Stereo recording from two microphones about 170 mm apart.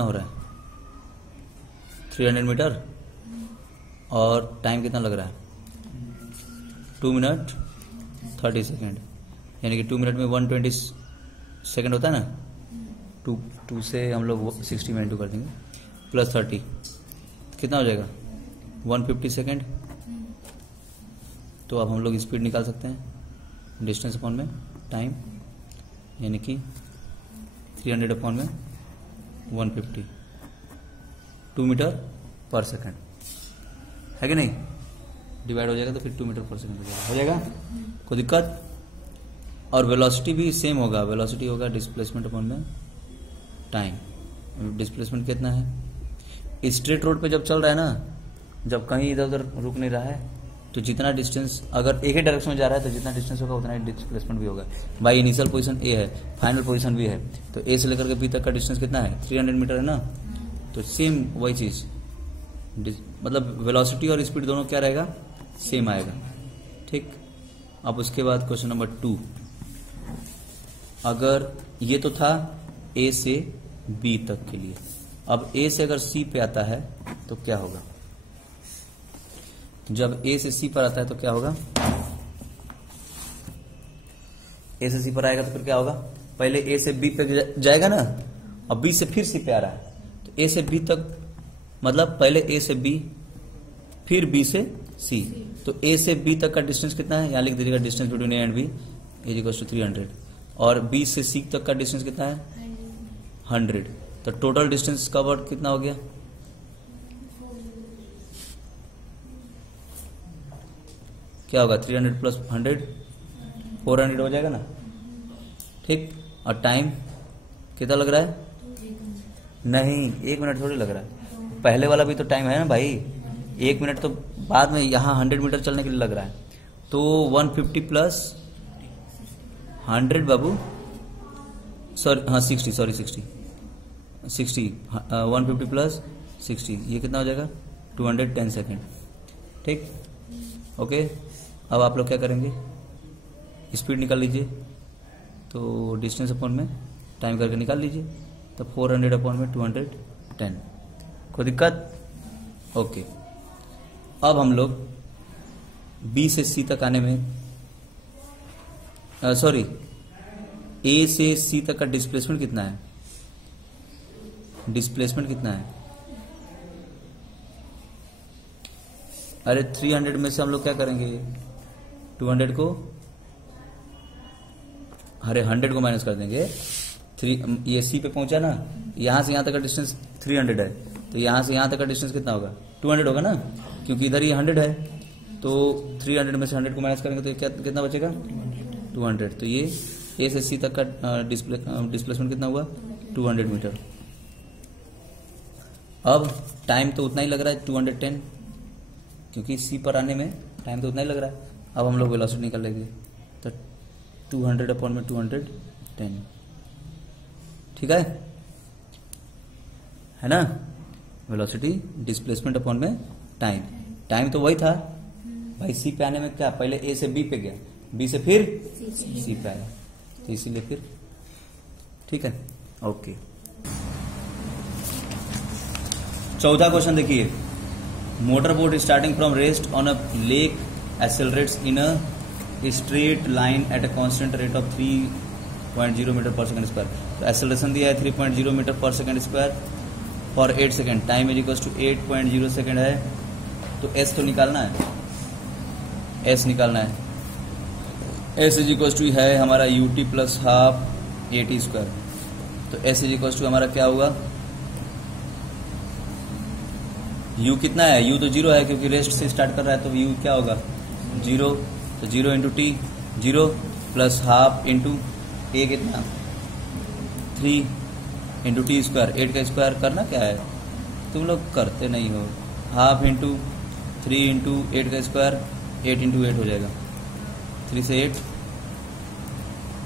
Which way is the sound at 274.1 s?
35° right (ahead or behind).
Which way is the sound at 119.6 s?
15° right (ahead or behind).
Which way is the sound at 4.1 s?
35° right (ahead or behind).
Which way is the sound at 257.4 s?
30° right (ahead or behind).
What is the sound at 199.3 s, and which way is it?
A man's voice, 35° right (ahead or behind).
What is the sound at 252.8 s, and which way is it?
A man's voice, 30° right (ahead or behind).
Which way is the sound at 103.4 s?
30° right (ahead or behind).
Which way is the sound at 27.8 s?
40° right (ahead or behind).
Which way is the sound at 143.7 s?
35° right (ahead or behind).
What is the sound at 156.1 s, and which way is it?
A man's voice, 30° right (ahead or behind).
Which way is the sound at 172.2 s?
30° right (ahead or behind).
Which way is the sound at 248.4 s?
30° right (ahead or behind).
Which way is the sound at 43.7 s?
35° right (ahead or behind).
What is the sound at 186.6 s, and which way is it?
A man's voice, 35° right (ahead or behind).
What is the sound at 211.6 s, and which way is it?
A man's voice, 30° right (ahead or behind).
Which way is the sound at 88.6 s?
30° right (ahead or behind).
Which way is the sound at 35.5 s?
30° right (ahead or behind).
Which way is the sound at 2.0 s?
35° right (ahead or behind).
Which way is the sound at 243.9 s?
35° right (ahead or behind).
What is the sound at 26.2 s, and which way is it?
A man's voice, 35° right (ahead or behind).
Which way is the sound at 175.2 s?
30° right (ahead or behind).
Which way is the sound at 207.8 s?
30° right (ahead or behind).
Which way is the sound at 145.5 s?
30° right (ahead or behind).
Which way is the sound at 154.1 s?
35° right (ahead or behind).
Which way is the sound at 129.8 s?
35° right (ahead or behind).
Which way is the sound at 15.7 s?
40° right (ahead or behind).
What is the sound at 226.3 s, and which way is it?
A man's voice, 40° right (ahead or behind).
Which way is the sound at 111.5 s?
30° right (ahead or behind).